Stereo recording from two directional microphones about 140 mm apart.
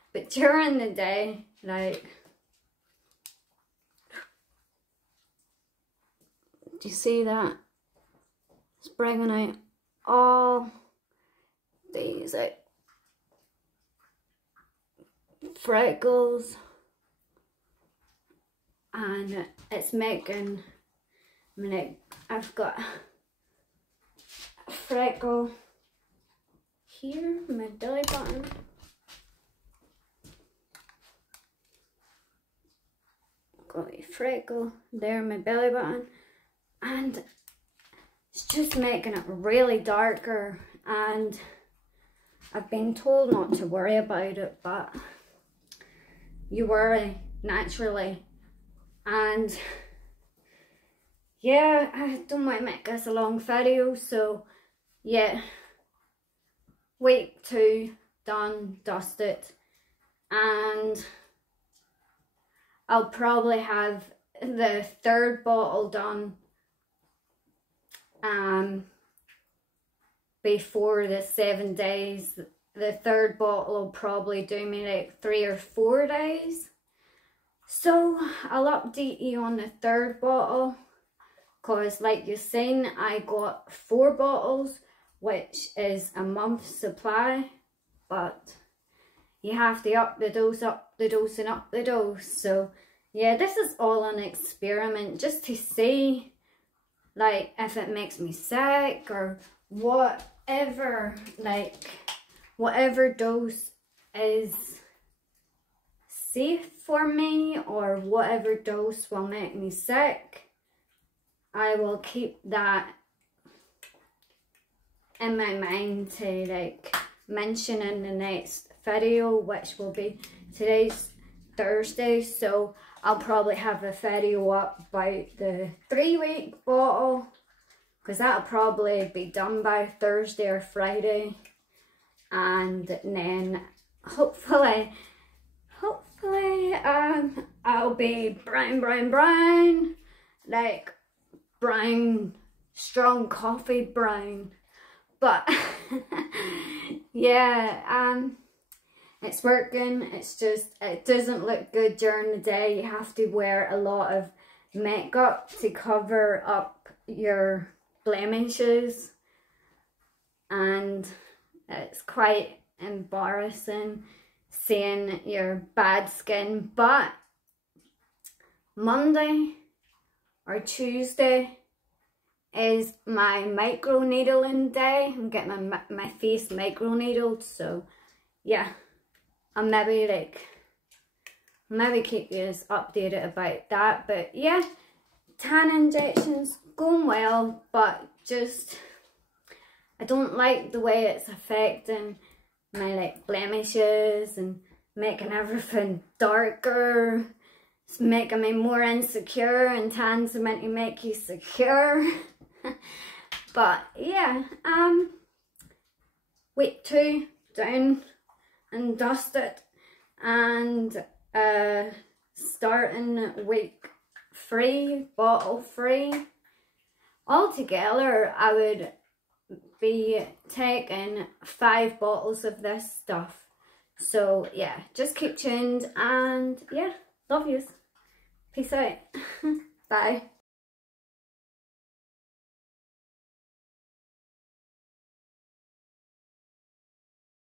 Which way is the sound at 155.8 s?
5° right (ahead or behind).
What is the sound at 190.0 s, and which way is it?
A woman's voice, 10° right (ahead or behind).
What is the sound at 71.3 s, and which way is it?
Speech, 10° right (ahead or behind).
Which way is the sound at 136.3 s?
5° right (ahead or behind).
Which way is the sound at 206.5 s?
10° right (ahead or behind).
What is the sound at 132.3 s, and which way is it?
A woman's voice, 25° right (ahead or behind).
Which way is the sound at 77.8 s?
5° right (ahead or behind).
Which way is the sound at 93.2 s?
10° right (ahead or behind).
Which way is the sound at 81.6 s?
5° right (ahead or behind).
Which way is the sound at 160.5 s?
15° right (ahead or behind).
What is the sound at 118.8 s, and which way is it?
A woman's voice, 5° right (ahead or behind).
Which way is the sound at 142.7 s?
10° right (ahead or behind).